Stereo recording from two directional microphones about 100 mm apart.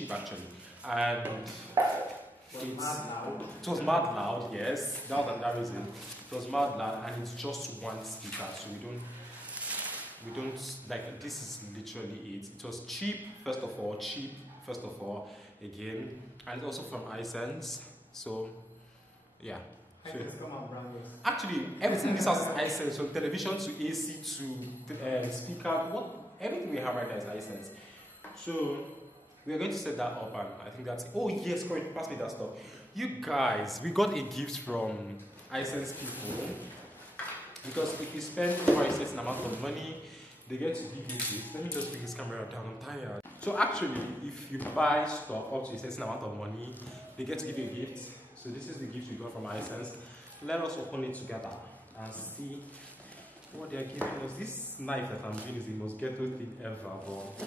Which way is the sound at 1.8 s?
25° right (ahead or behind).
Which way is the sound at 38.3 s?
15° left (ahead or behind).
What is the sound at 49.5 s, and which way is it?
Speech, 15° left (ahead or behind).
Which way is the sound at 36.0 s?
15° right (ahead or behind).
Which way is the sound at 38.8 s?
15° left (ahead or behind).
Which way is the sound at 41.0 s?
15° left (ahead or behind).